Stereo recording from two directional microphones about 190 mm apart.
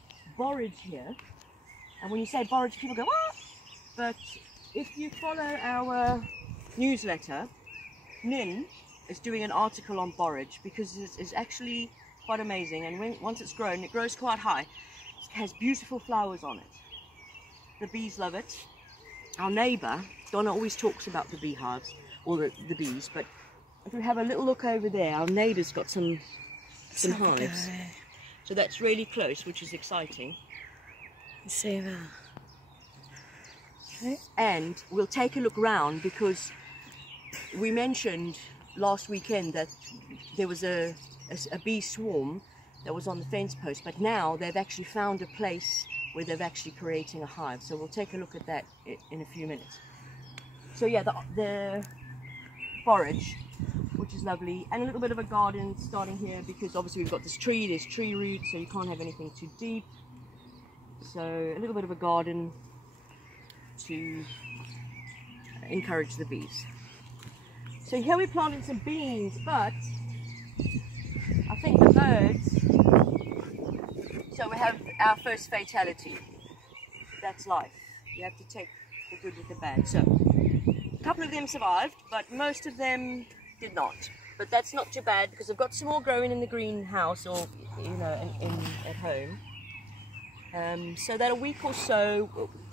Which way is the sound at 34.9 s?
Centre (ahead or behind).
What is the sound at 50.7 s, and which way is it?
Speech, 5° left (ahead or behind).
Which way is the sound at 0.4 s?
20° left (ahead or behind).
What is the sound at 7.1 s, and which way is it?
Speech, 5° right (ahead or behind).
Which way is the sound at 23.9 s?
10° right (ahead or behind).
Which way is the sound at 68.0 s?
15° right (ahead or behind).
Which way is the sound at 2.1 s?
5° left (ahead or behind).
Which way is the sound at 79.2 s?
Centre (ahead or behind).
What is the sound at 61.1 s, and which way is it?
Speech, 10° right (ahead or behind).